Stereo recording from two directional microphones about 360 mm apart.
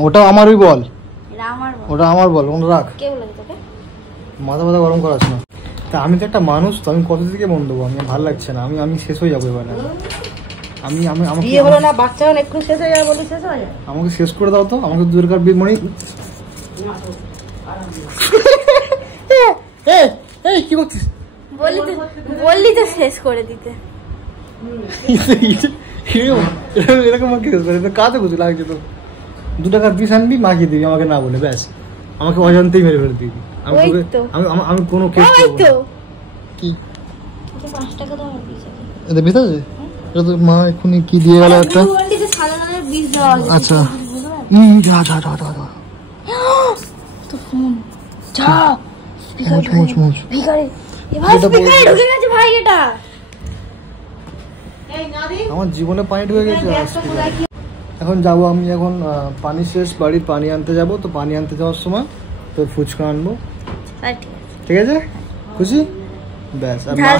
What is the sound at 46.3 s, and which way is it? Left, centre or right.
Gasp, centre.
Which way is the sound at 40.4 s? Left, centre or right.
Left.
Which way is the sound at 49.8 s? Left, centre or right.
Centre.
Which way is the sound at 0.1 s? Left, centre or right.
Centre.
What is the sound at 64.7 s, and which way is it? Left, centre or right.
Speech, centre.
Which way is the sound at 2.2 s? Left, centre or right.
Centre.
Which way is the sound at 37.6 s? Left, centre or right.
Centre.